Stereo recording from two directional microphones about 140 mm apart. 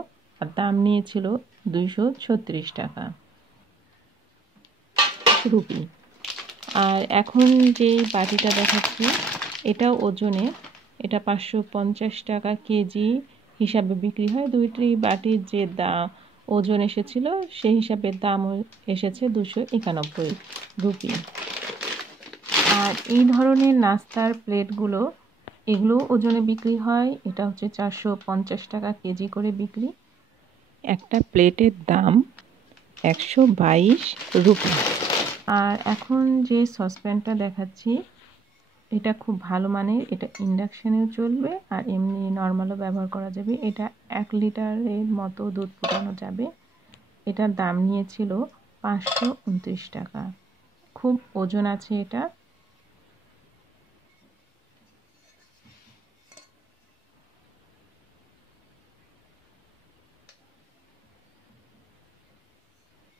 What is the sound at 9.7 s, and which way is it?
Speech, 45° right (ahead or behind).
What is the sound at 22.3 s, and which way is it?
Crumpling, centre (ahead or behind).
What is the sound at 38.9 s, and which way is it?
Speech, 20° right (ahead or behind).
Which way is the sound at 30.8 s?
70° right (ahead or behind).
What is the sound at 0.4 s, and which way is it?
Speech, 35° right (ahead or behind).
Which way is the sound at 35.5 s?
25° right (ahead or behind).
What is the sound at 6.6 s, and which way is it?
Speech, 40° right (ahead or behind).